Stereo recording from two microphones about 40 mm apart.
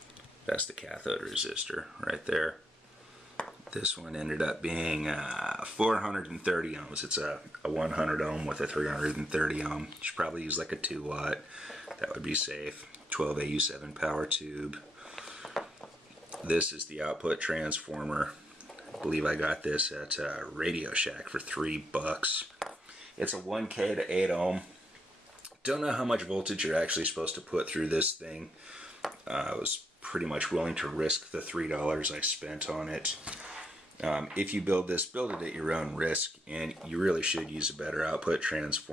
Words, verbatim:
That's the cathode resistor right there. This one ended up being uh, four hundred thirty ohms. It's a, a one hundred ohm with a three hundred thirty ohm. You should probably use like a two watt. That would be safe. twelve A U seven power tube. This is the output transformer. I believe I got this at uh, Radio Shack for three bucks. It's a one K to eight ohm. Don't know how much voltage you're actually supposed to put through this thing. Uh, I was pretty much willing to risk the three dollars I spent on it. Um, if you build this, build it at your own risk, and you really should use a better output transformer.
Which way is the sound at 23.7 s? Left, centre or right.
Centre.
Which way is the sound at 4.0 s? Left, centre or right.
Centre.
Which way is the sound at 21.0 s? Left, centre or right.
Centre.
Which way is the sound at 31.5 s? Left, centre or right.
Centre.